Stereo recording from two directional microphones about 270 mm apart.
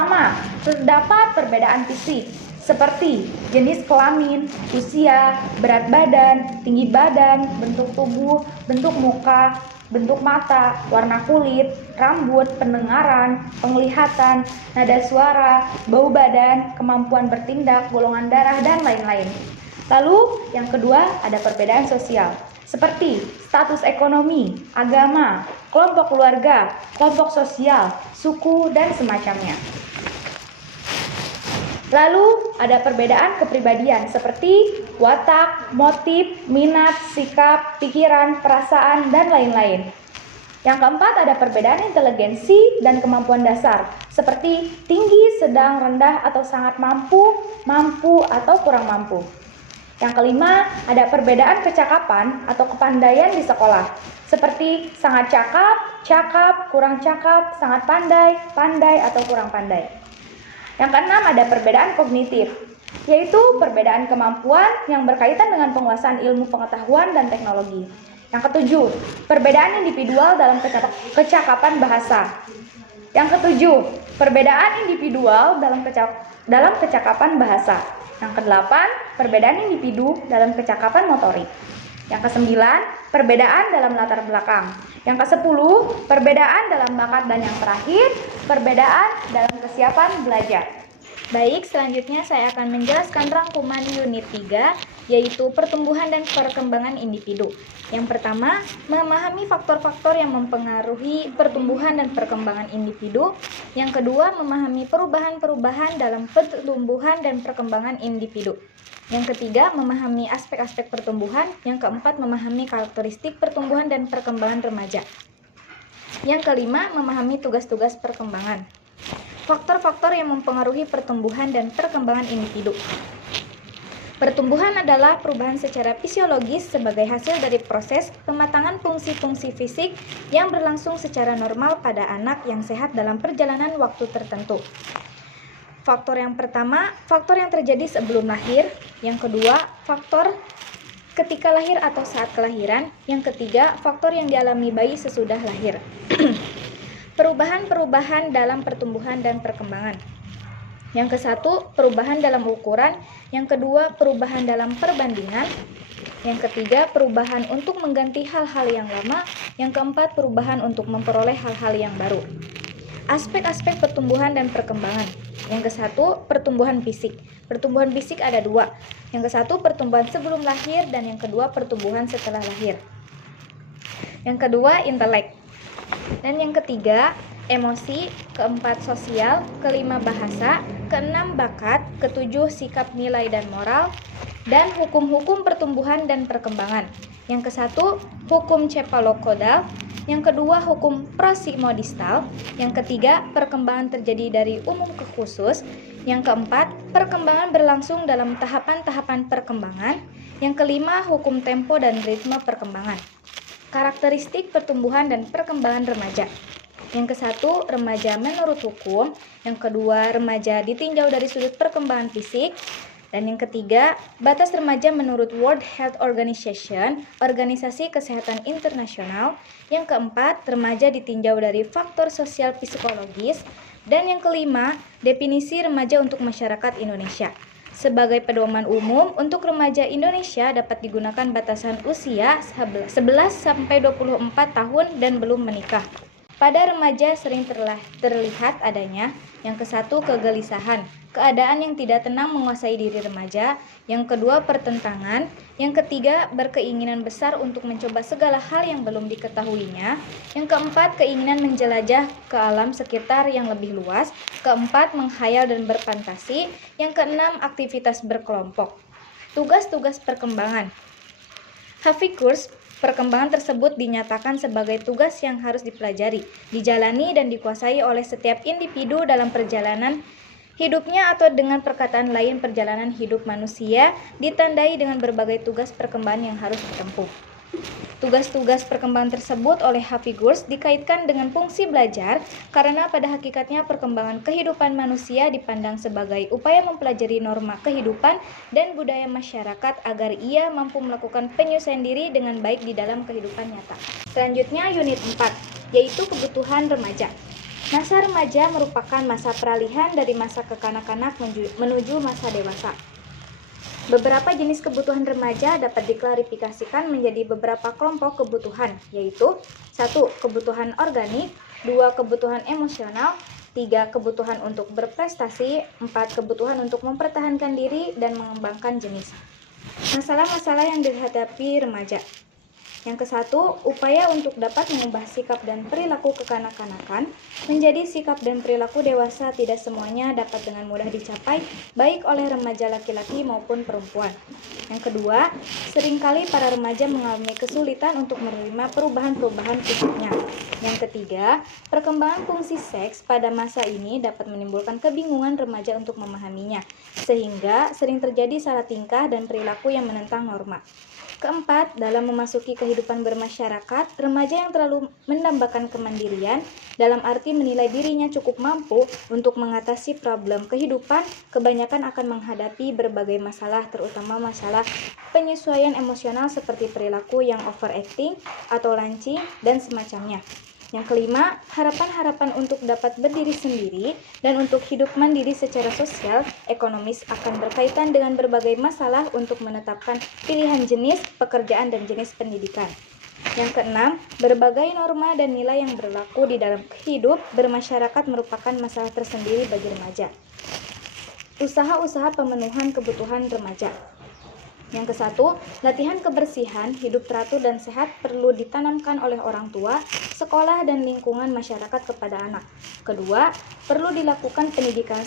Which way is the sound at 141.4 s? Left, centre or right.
Left.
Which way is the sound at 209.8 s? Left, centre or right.
Left.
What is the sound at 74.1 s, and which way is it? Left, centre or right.
A woman's voice, right.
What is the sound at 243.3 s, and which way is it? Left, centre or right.
A woman's voice, left.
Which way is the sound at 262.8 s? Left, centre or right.
Left.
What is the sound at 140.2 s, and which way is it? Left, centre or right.
A woman's voice, left.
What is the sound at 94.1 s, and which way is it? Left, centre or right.
Speech, left.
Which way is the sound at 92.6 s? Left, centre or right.
Left.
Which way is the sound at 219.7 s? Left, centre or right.
Left.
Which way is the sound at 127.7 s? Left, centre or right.
Left.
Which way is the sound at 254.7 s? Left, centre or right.
Left.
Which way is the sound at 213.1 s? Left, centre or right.
Left.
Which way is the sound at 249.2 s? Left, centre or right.
Left.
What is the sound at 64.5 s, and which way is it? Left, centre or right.
A woman's voice, right.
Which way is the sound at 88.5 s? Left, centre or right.
Right.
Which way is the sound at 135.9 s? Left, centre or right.
Left.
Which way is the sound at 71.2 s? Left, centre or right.
Right.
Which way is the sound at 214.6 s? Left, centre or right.
Left.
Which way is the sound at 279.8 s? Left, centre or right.
Left.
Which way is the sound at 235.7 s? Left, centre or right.
Left.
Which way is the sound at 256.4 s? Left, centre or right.
Left.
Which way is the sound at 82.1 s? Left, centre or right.
Right.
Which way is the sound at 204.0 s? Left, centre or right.
Left.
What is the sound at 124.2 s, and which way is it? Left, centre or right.
Speech, left.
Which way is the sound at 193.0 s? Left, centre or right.
Left.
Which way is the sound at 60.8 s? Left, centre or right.
Right.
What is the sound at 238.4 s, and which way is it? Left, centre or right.
A woman's voice, left.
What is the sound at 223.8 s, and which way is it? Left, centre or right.
A woman's voice, left.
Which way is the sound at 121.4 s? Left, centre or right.
Left.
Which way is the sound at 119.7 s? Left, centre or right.
Left.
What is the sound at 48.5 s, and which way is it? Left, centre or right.
A woman's voice, right.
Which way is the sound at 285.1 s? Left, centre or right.
Left.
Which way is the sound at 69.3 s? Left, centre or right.
Right.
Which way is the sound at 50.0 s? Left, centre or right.
Right.